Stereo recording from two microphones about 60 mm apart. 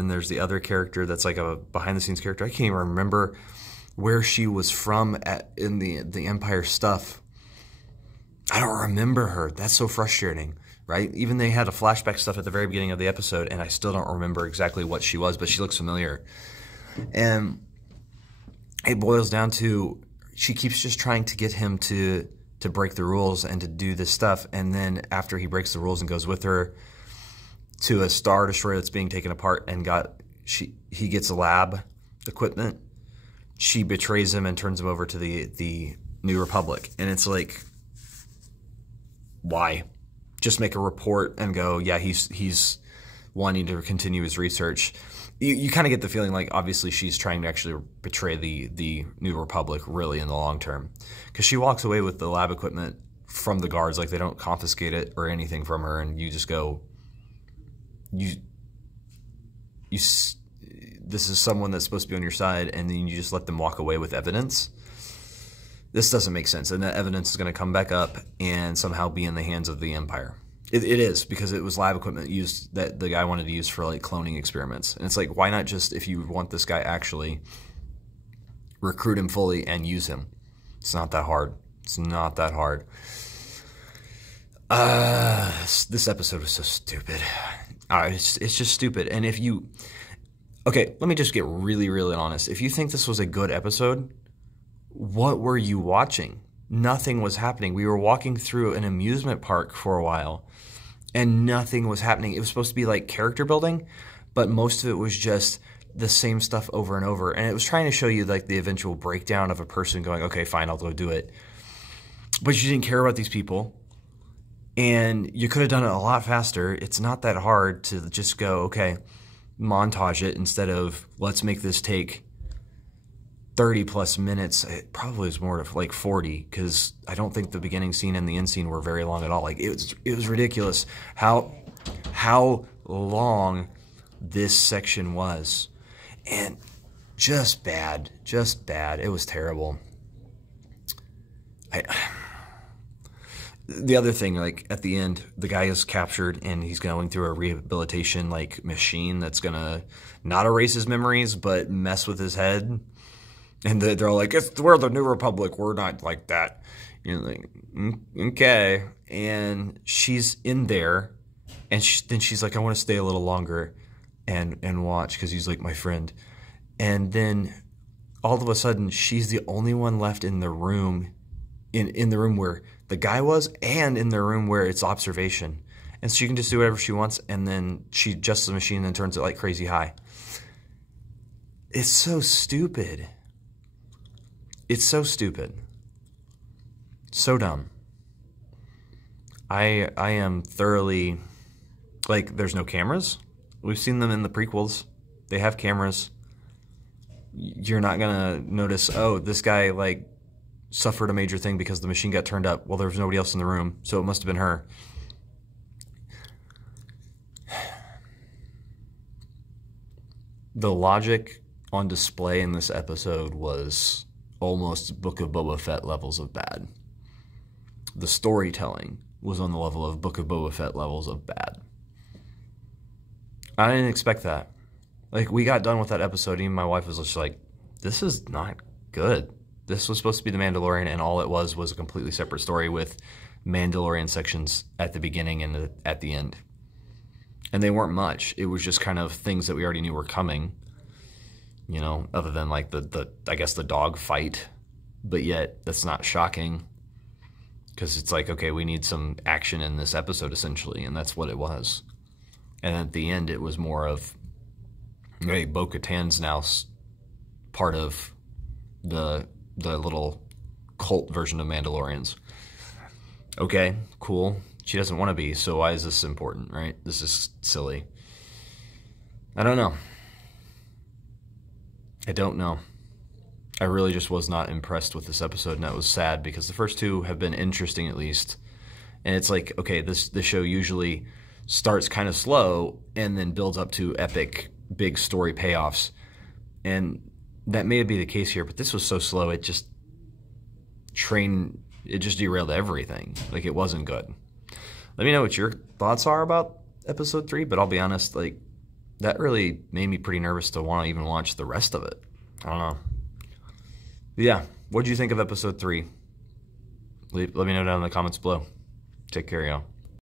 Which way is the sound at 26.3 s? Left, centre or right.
Right.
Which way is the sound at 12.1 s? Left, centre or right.
Right.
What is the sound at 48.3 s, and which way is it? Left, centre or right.
Speech, right.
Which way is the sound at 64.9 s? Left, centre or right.
Right.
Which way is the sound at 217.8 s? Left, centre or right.
Right.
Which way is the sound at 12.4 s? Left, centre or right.
Centre.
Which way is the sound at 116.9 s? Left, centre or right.
Right.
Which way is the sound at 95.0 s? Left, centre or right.
Right.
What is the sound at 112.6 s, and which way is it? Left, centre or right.
Speech, right.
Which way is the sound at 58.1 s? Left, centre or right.
Right.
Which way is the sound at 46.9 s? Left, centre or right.
Right.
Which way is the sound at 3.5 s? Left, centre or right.
Right.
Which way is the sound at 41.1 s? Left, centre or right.
Right.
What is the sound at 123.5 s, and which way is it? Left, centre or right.
Speech, right.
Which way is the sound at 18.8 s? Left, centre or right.
Right.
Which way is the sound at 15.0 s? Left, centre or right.
Right.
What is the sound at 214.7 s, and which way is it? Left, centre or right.
Speech, right.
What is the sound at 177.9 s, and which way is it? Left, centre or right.
Speech, right.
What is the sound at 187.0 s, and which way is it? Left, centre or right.
Speech, right.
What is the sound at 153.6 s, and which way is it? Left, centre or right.
Speech, right.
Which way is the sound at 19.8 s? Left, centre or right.
Right.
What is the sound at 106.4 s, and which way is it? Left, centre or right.
Speech, right.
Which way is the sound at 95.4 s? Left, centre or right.
Right.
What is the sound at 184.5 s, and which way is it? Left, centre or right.
Speech, right.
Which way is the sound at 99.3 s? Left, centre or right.
Right.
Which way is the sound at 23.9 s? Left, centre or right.
Right.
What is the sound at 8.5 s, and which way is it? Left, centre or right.
Speech, right.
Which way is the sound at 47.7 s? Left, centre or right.
Right.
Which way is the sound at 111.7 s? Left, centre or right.
Right.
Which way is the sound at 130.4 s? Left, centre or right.
Right.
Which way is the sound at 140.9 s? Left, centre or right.
Right.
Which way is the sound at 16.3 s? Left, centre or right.
Right.